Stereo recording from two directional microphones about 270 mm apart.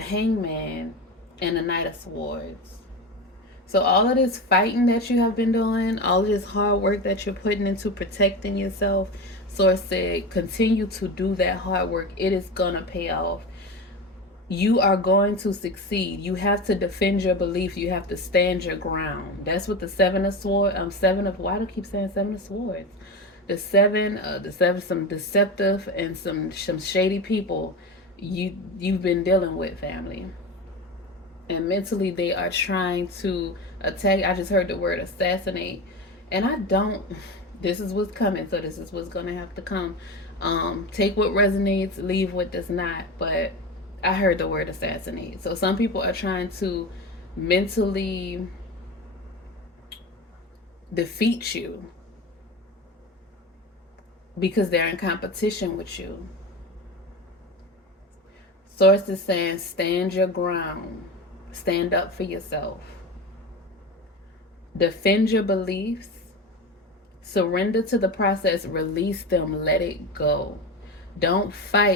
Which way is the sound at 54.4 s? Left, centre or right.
Left.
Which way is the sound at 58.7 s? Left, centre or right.
Left.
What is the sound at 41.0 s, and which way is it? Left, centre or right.
Speech, left.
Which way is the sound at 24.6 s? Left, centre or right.
Left.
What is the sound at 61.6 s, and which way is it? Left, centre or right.
A woman's voice, left.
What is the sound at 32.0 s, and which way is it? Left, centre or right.
Speech, left.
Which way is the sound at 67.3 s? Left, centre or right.
Left.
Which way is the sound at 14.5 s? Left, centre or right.
Left.